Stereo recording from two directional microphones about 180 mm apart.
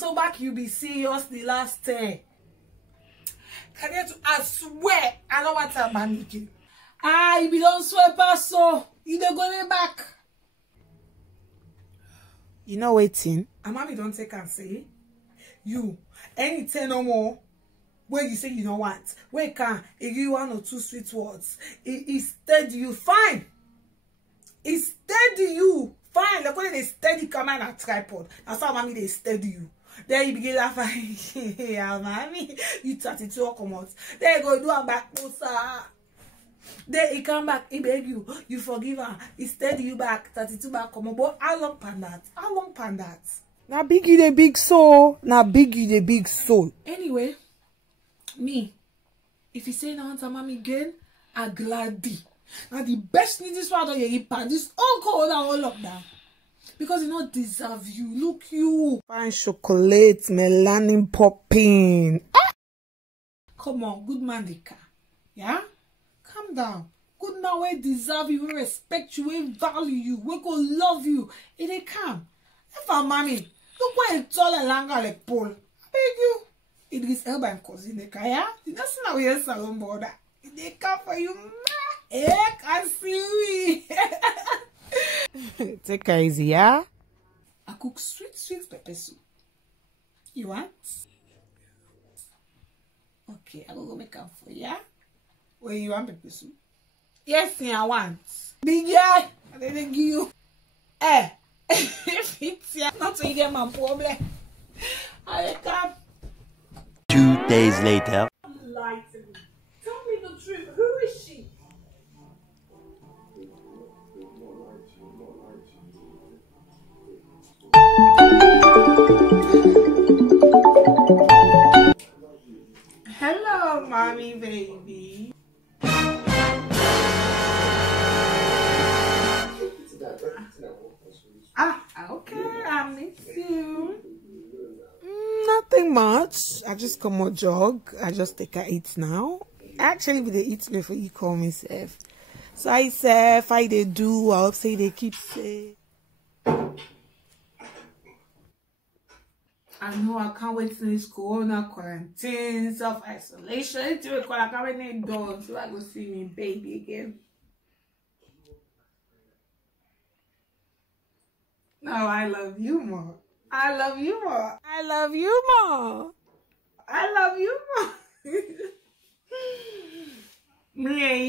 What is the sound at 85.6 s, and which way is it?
A woman's voice, 30° right (ahead or behind).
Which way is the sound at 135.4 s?
20° right (ahead or behind).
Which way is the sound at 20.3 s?
Centre (ahead or behind).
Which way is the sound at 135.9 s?
35° right (ahead or behind).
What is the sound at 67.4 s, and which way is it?
Speech, 10° right (ahead or behind).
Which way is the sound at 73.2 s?
5° right (ahead or behind).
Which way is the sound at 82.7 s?
10° right (ahead or behind).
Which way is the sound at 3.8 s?
Centre (ahead or behind).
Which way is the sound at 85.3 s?
25° right (ahead or behind).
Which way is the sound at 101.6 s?
5° left (ahead or behind).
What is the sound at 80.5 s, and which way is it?
Speech, 15° right (ahead or behind).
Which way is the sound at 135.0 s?
5° right (ahead or behind).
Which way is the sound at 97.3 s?
5° left (ahead or behind).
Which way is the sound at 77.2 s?
15° right (ahead or behind).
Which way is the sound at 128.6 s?
Centre (ahead or behind).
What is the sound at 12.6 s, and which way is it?
Speech, 15° right (ahead or behind).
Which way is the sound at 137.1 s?
25° right (ahead or behind).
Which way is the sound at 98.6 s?
10° right (ahead or behind).